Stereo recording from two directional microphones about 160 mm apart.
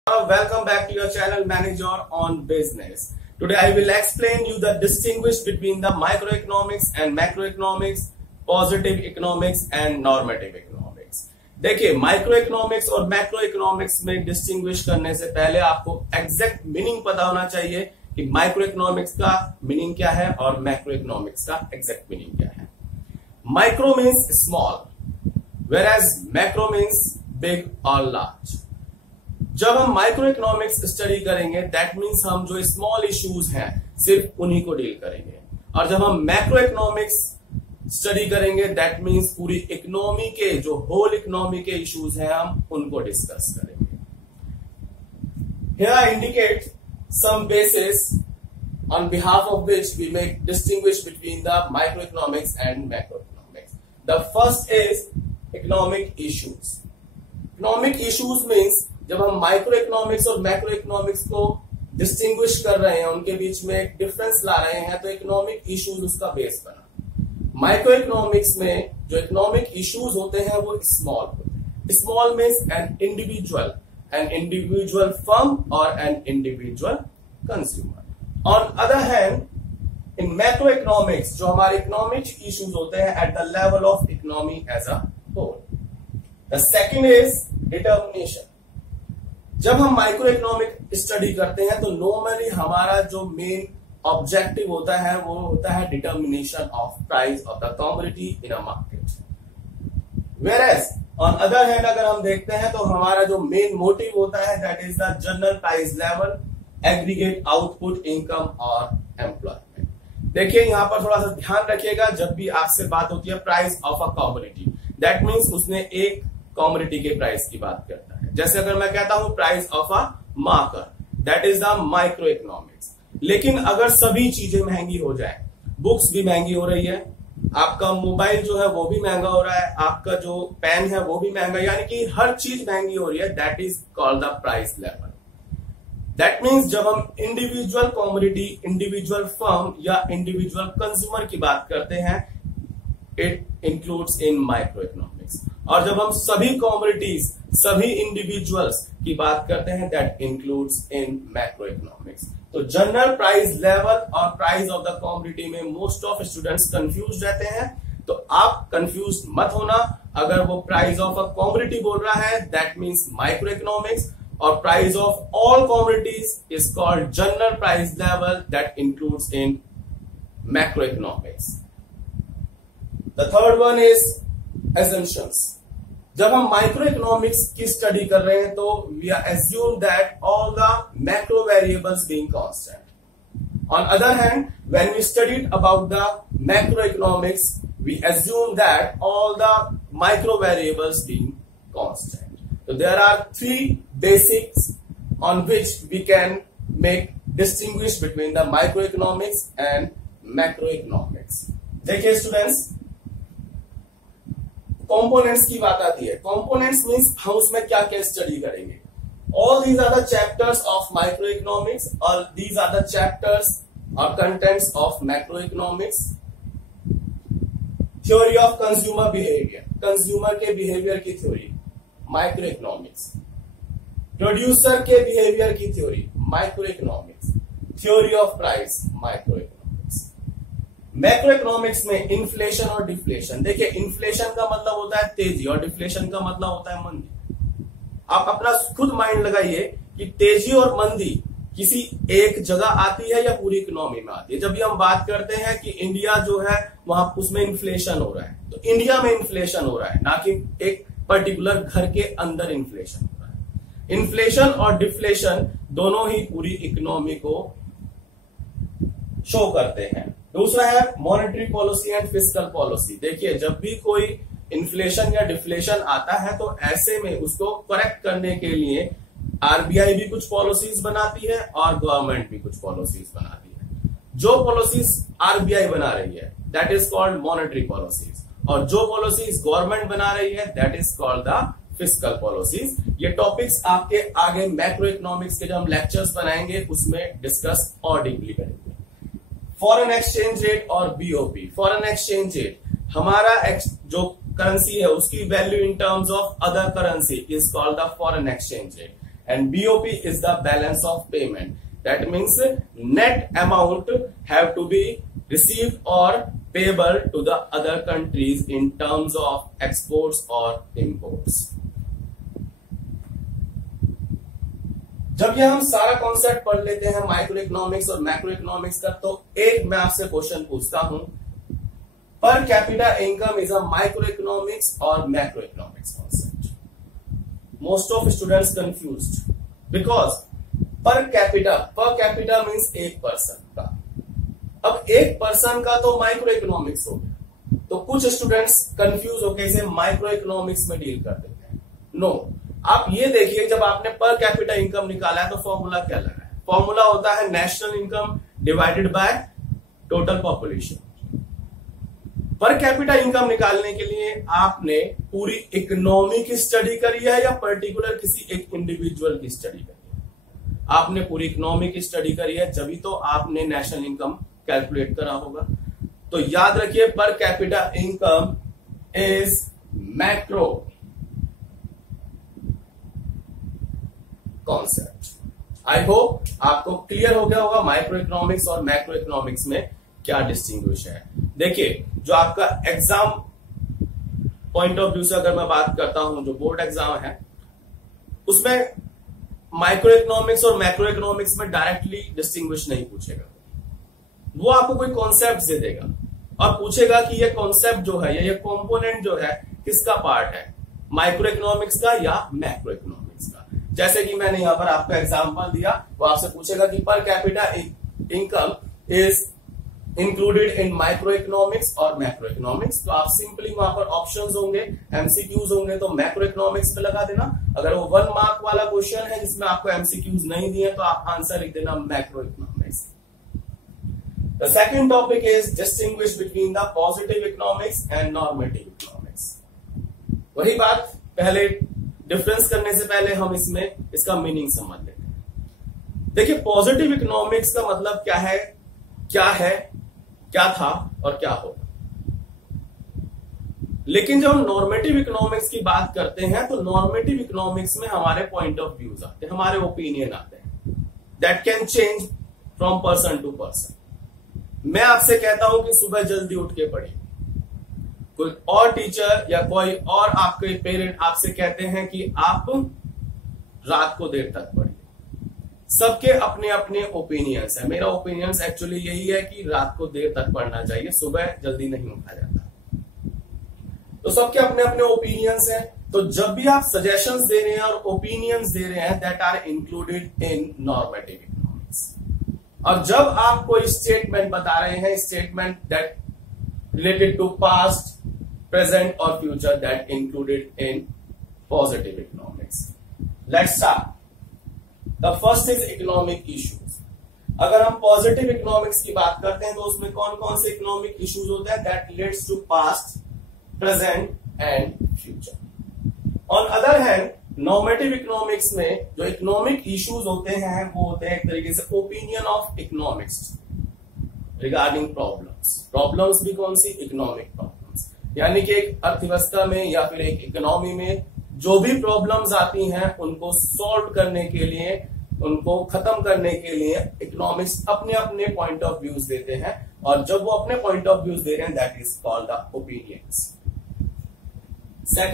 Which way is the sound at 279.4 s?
Centre (ahead or behind).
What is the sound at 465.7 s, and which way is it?
A man's voice, centre (ahead or behind).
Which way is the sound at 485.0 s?
15° right (ahead or behind).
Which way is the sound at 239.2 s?
Centre (ahead or behind).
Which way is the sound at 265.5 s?
10° right (ahead or behind).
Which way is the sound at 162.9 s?
Centre (ahead or behind).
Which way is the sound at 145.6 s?
Centre (ahead or behind).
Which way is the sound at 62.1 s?
20° right (ahead or behind).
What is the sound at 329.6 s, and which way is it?
A man's voice, 15° right (ahead or behind).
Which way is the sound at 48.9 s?
25° right (ahead or behind).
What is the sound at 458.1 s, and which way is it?
Speech, centre (ahead or behind).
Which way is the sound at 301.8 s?
5° right (ahead or behind).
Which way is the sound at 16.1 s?
10° right (ahead or behind).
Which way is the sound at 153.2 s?
10° right (ahead or behind).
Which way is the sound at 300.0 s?
10° right (ahead or behind).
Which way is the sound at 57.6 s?
20° right (ahead or behind).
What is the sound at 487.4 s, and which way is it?
Speech, 20° right (ahead or behind).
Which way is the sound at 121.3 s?
Centre (ahead or behind).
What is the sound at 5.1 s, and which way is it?
Speech, centre (ahead or behind).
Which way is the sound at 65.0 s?
20° right (ahead or behind).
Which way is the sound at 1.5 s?
20° right (ahead or behind).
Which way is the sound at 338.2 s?
20° right (ahead or behind).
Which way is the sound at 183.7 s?
20° right (ahead or behind).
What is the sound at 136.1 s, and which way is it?
A man's voice, centre (ahead or behind).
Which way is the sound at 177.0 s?
20° right (ahead or behind).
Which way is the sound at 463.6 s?
5° right (ahead or behind).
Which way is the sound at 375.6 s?
20° right (ahead or behind).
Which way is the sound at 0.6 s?
Centre (ahead or behind).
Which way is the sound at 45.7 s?
20° right (ahead or behind).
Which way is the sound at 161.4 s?
Centre (ahead or behind).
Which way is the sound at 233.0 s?
15° right (ahead or behind).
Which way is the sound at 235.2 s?
Centre (ahead or behind).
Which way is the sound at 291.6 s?
Centre (ahead or behind).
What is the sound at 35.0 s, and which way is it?
A man's voice, 5° right (ahead or behind).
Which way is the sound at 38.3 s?
Centre (ahead or behind).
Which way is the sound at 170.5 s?
5° right (ahead or behind).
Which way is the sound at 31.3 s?
5° right (ahead or behind).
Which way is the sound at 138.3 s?
Centre (ahead or behind).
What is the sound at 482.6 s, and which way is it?
Speech, 15° right (ahead or behind).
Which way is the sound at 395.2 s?
Centre (ahead or behind).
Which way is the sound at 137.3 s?
15° right (ahead or behind).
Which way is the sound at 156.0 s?
Centre (ahead or behind).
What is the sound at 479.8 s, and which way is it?
Speech, 15° right (ahead or behind).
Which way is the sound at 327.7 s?
15° right (ahead or behind).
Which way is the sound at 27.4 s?
5° right (ahead or behind).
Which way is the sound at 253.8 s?
Centre (ahead or behind).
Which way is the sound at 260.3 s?
20° right (ahead or behind).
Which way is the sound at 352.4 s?
Centre (ahead or behind).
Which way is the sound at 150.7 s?
10° right (ahead or behind).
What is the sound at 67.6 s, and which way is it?
A man's voice, 20° right (ahead or behind).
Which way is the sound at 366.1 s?
Centre (ahead or behind).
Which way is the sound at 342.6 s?
15° right (ahead or behind).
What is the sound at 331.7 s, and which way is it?
A man's voice, 20° right (ahead or behind).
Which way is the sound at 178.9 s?
15° right (ahead or behind).